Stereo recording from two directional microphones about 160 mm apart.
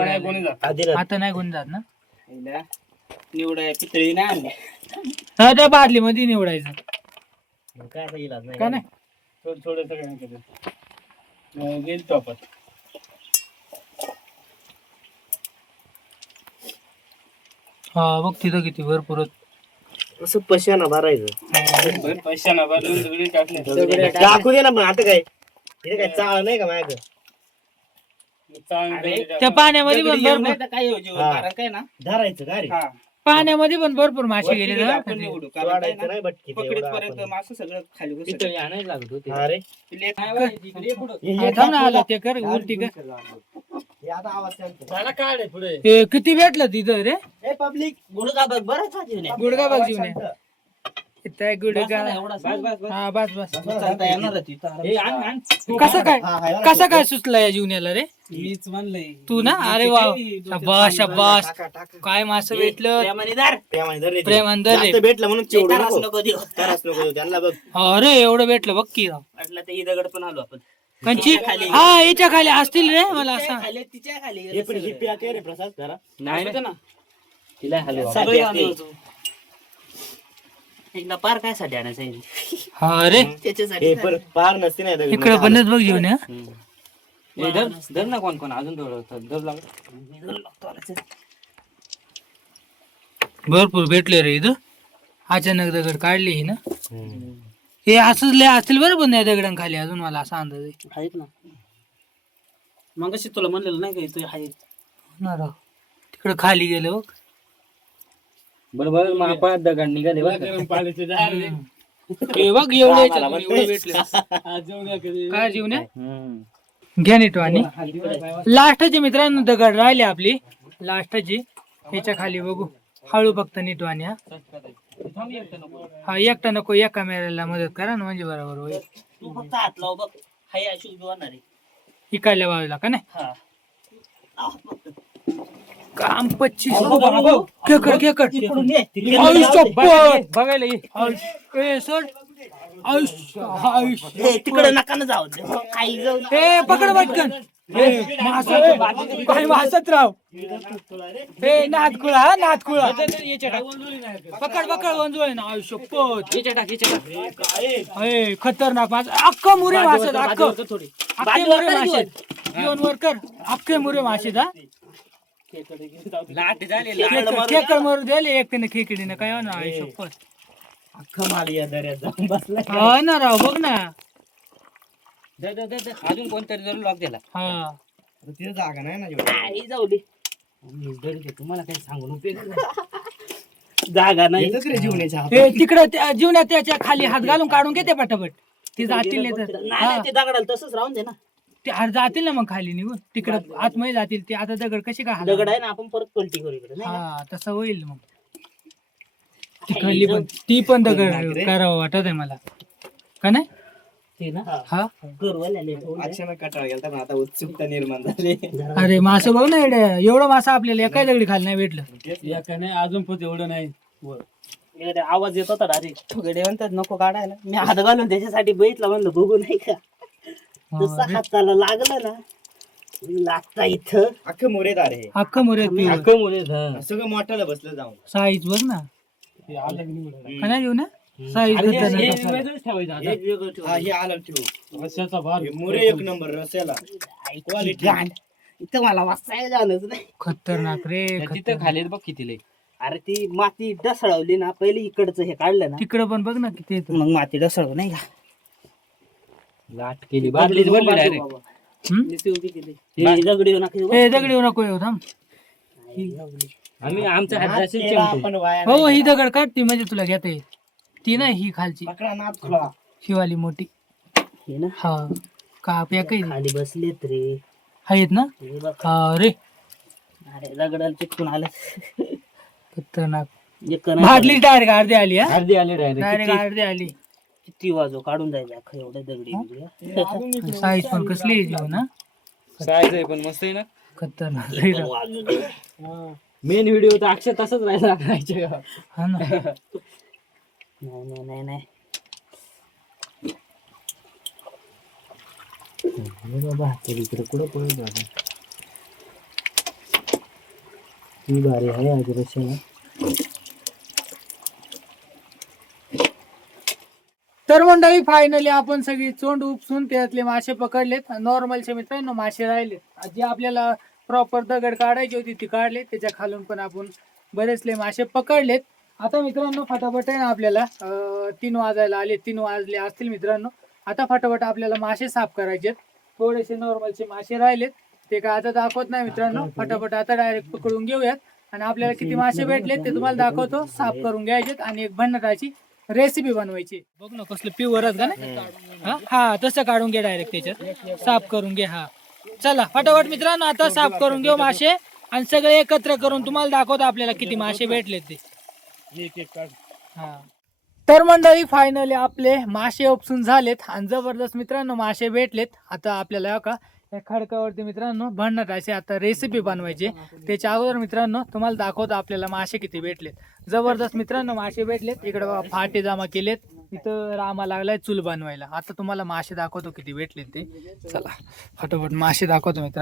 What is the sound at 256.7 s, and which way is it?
Speech, 70° left (ahead or behind).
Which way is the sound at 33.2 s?
10° left (ahead or behind).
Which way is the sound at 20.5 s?
25° left (ahead or behind).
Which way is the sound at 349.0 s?
35° right (ahead or behind).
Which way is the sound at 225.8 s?
50° left (ahead or behind).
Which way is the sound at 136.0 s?
10° left (ahead or behind).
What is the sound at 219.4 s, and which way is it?
Speech, 10° left (ahead or behind).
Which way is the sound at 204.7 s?
25° left (ahead or behind).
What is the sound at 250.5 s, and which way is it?
Speech, 55° left (ahead or behind).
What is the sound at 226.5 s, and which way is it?
Speech, 30° left (ahead or behind).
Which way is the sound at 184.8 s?
60° left (ahead or behind).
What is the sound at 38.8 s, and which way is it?
Speech, 20° left (ahead or behind).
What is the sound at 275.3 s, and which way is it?
Speech, 50° left (ahead or behind).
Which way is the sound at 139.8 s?
5° left (ahead or behind).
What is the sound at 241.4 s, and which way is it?
Speech, 70° left (ahead or behind).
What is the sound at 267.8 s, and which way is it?
Speech, 25° left (ahead or behind).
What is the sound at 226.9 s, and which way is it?
Speech, 50° left (ahead or behind).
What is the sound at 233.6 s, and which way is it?
Speech, 70° left (ahead or behind).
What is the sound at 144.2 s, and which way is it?
Speech, 10° right (ahead or behind).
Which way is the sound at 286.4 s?
30° left (ahead or behind).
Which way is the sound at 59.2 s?
5° left (ahead or behind).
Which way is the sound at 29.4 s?
5° left (ahead or behind).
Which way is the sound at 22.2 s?
50° left (ahead or behind).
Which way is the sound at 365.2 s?
Centre (ahead or behind).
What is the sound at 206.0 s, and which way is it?
Speech, 60° left (ahead or behind).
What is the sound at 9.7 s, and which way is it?
Speech, 55° left (ahead or behind).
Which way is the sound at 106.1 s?
5° left (ahead or behind).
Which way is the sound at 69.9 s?
5° left (ahead or behind).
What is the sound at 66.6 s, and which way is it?
Speech, 30° left (ahead or behind).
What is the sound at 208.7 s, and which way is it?
Speech, 10° left (ahead or behind).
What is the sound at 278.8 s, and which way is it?
Speech, 35° left (ahead or behind).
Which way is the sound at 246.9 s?
45° left (ahead or behind).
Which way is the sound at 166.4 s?
90° left.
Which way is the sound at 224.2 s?
55° left (ahead or behind).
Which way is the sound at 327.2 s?
10° right (ahead or behind).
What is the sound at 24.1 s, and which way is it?
Speech, 5° left (ahead or behind).